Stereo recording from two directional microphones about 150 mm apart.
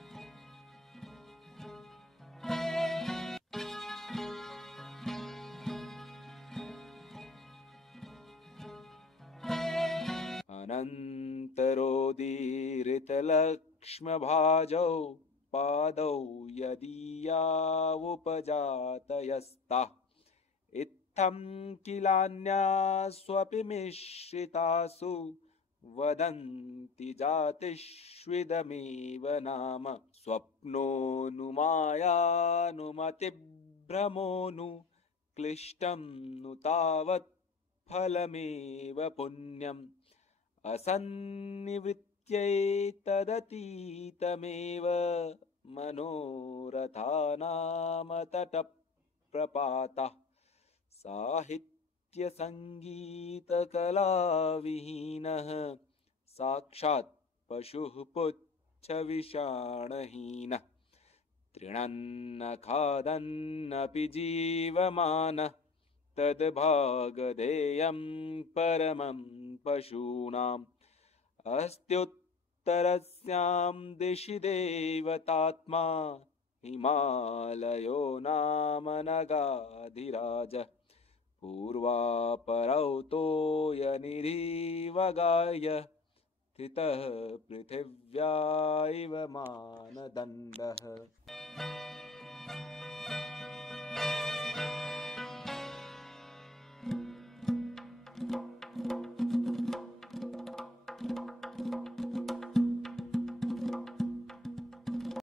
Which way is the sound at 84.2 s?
40° left (ahead or behind).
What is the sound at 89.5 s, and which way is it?
Mantra, 30° left (ahead or behind).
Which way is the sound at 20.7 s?
45° left (ahead or behind).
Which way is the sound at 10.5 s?
50° left (ahead or behind).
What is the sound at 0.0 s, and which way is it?
Music, centre (ahead or behind).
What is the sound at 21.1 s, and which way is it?
Speech, 45° left (ahead or behind).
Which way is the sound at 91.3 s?
Centre (ahead or behind).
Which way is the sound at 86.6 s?
40° left (ahead or behind).